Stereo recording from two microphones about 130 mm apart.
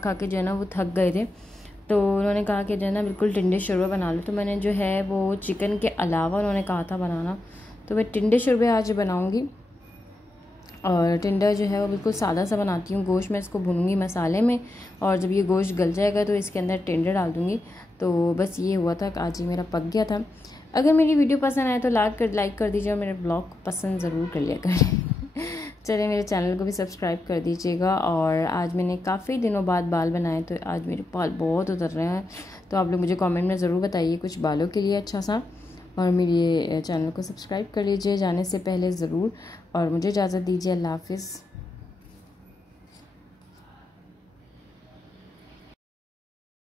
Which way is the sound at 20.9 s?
20° left (ahead or behind).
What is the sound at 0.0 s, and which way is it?
A woman's voice, 20° left (ahead or behind).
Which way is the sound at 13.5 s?
10° left (ahead or behind).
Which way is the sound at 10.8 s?
25° left (ahead or behind).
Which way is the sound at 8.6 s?
25° left (ahead or behind).